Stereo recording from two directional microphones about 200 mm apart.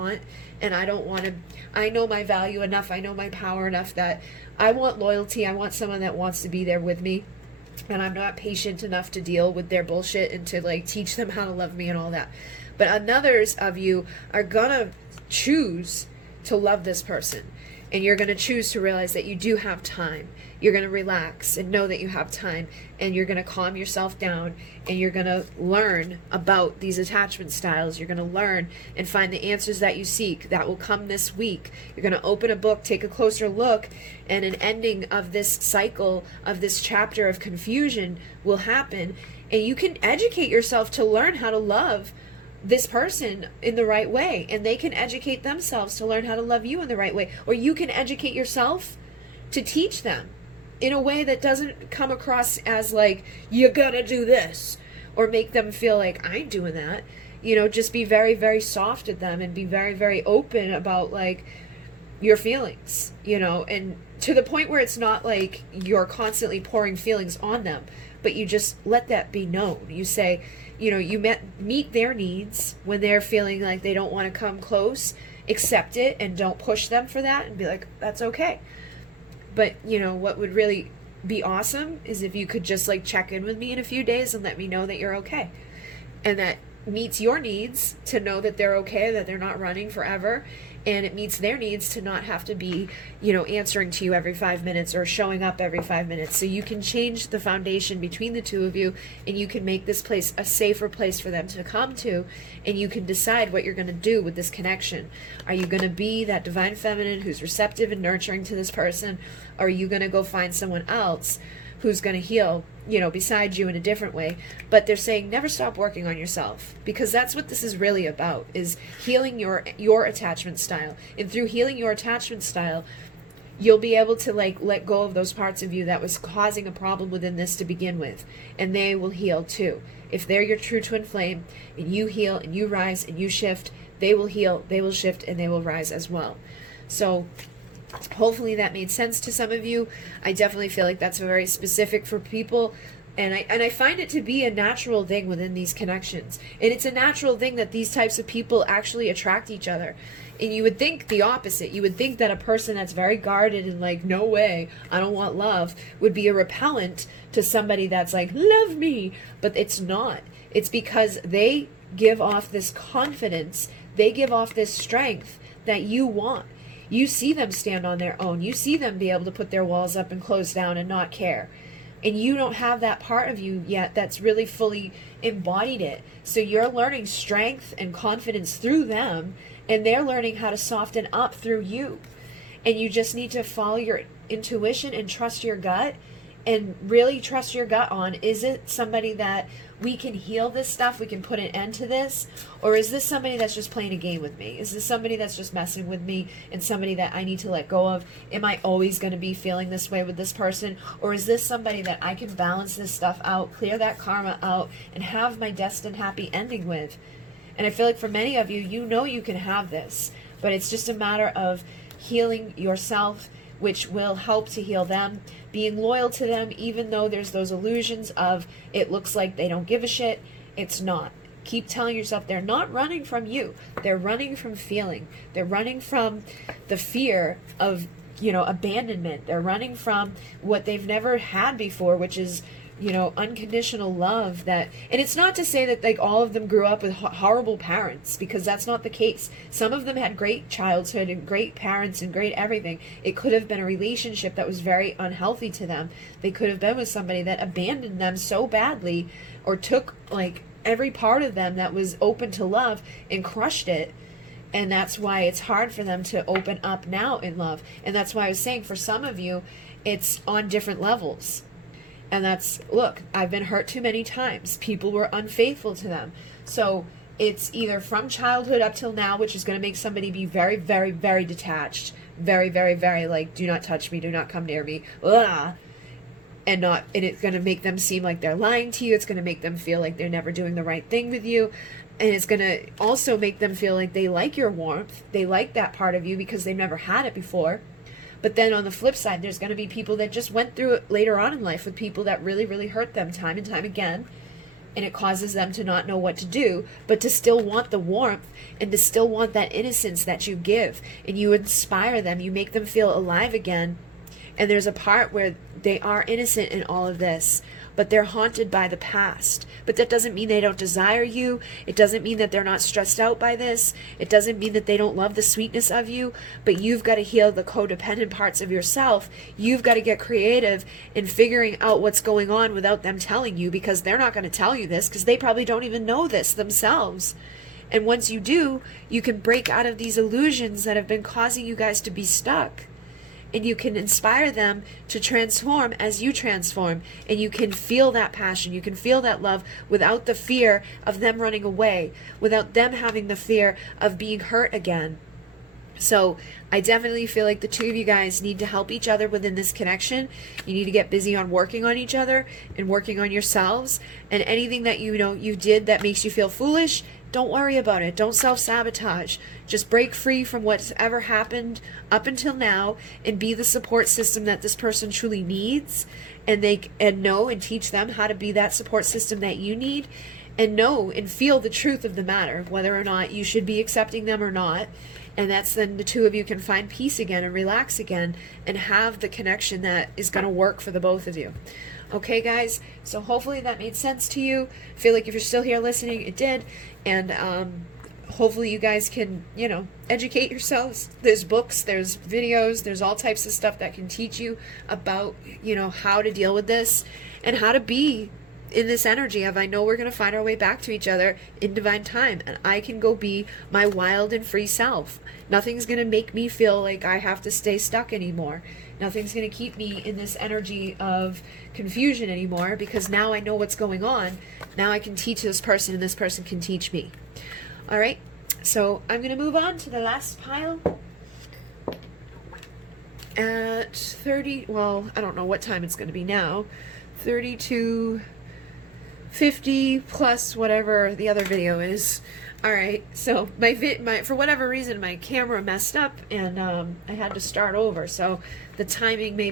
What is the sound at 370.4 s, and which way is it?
A woman's voice, 45° right (ahead or behind).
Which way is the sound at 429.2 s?
35° right (ahead or behind).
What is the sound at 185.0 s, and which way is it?
A woman's voice, 40° right (ahead or behind).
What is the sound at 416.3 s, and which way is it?
A woman's voice, 45° right (ahead or behind).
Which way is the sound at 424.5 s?
30° right (ahead or behind).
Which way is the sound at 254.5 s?
40° right (ahead or behind).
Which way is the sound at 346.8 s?
40° right (ahead or behind).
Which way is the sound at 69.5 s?
40° right (ahead or behind).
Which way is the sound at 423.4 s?
60° right (ahead or behind).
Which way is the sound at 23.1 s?
45° right (ahead or behind).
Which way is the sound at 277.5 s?
40° right (ahead or behind).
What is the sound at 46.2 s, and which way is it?
A woman's voice, 45° right (ahead or behind).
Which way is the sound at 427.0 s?
55° right (ahead or behind).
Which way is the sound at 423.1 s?
50° right (ahead or behind).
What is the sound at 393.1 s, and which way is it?
Speech, 45° right (ahead or behind).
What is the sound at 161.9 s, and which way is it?
A woman's voice, 40° right (ahead or behind).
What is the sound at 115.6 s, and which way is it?
Speech, 45° right (ahead or behind).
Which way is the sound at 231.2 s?
40° right (ahead or behind).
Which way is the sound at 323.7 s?
40° right (ahead or behind).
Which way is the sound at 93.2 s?
50° right (ahead or behind).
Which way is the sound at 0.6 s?
50° right (ahead or behind).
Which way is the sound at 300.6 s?
40° right (ahead or behind).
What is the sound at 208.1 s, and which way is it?
Speech, 40° right (ahead or behind).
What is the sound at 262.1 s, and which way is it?
A woman's voice, 40° right (ahead or behind).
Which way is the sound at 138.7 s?
45° right (ahead or behind).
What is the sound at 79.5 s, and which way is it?
A woman's voice, 50° right (ahead or behind).